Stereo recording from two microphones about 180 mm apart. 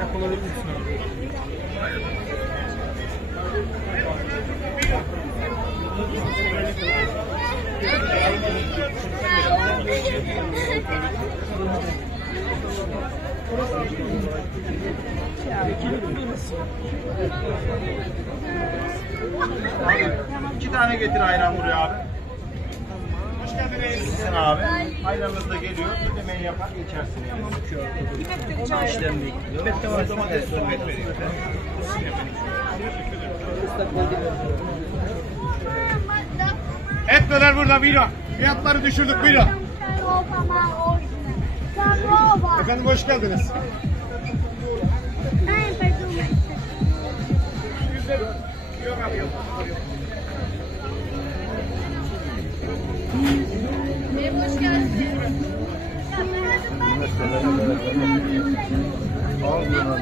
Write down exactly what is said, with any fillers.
İki tane getir ayran buraya abi. Hoş geldiniz. Sen abi. Ayranınız da geliyor. Ödemeyi yapar geçersin. İşlem bekliyor. Domates sohbet veriyor. Et döner burada buyurun. Fiyatları düşürdük buyurun. Efendim hoş geldiniz. Hoş geldiniz.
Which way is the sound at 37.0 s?
5° right (ahead or behind).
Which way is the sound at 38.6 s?
25° right (ahead or behind).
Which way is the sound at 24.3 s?
5° left (ahead or behind).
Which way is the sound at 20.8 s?
5° left (ahead or behind).